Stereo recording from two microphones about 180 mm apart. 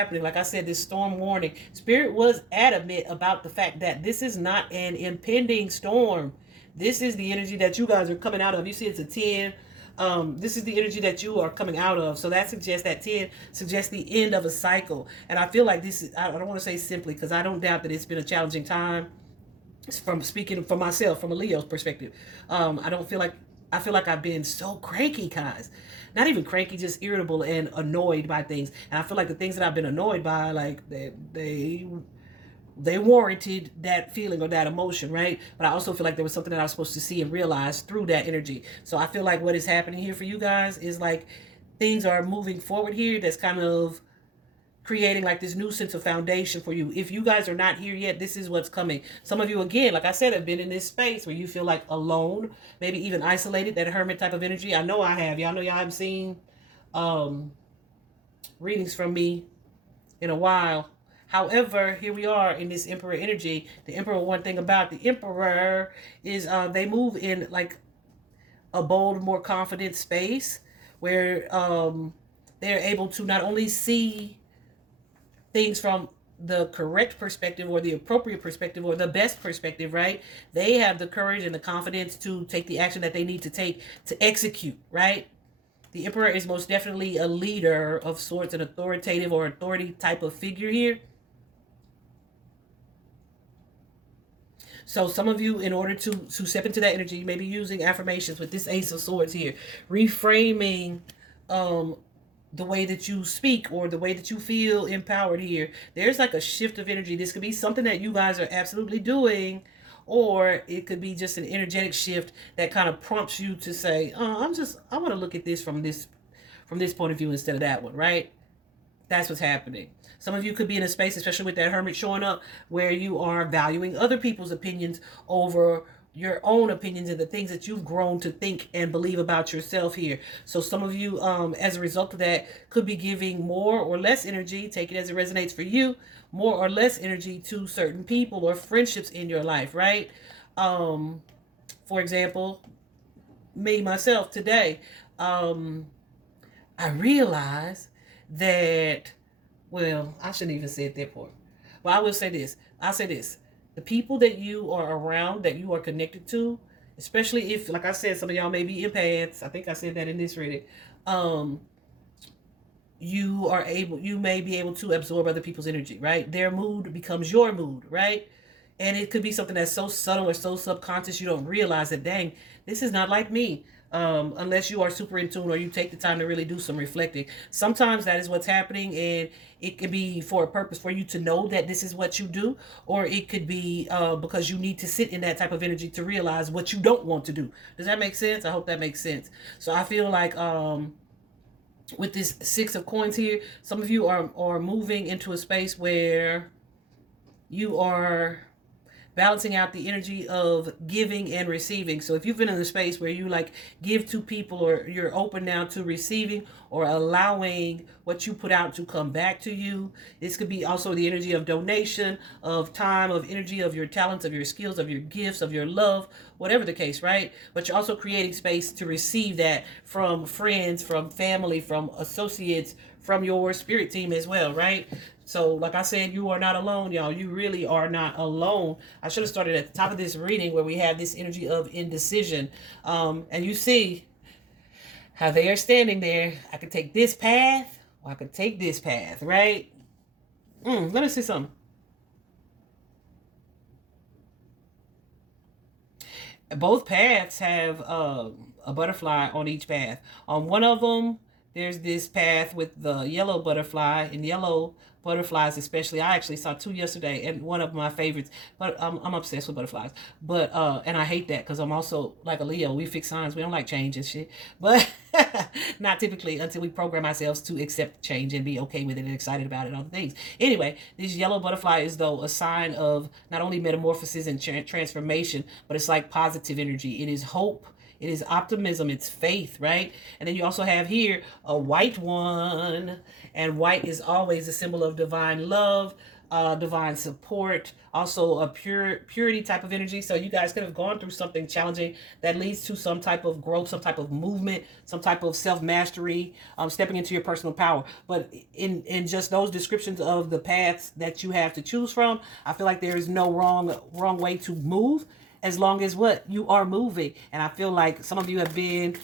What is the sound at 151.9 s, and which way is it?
Speech, 30° right (ahead or behind).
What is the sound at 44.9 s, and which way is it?
Speech, 30° right (ahead or behind).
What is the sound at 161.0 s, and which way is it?
Speech, 30° right (ahead or behind).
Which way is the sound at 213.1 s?
30° right (ahead or behind).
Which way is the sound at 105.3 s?
30° right (ahead or behind).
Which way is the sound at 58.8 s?
30° right (ahead or behind).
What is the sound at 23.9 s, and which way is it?
Speech, 30° right (ahead or behind).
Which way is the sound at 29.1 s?
30° right (ahead or behind).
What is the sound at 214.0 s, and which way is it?
Speech, 30° right (ahead or behind).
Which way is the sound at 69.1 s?
30° right (ahead or behind).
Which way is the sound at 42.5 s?
30° right (ahead or behind).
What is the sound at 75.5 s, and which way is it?
Speech, 30° right (ahead or behind).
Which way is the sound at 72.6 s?
30° right (ahead or behind).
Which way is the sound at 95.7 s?
30° right (ahead or behind).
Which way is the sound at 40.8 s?
25° right (ahead or behind).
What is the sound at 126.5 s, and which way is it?
Speech, 30° right (ahead or behind).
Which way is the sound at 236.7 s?
30° right (ahead or behind).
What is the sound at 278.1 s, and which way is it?
Speech, 35° right (ahead or behind).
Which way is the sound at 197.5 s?
30° right (ahead or behind).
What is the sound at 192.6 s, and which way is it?
Speech, 30° right (ahead or behind).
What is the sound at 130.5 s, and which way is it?
Speech, 30° right (ahead or behind).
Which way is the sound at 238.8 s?
30° right (ahead or behind).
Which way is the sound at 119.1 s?
30° right (ahead or behind).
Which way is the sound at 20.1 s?
30° right (ahead or behind).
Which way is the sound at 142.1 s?
30° right (ahead or behind).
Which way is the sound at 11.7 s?
30° right (ahead or behind).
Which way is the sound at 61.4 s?
25° right (ahead or behind).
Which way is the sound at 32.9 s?
30° right (ahead or behind).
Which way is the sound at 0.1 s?
35° right (ahead or behind).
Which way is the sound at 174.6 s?
30° right (ahead or behind).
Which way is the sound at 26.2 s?
30° right (ahead or behind).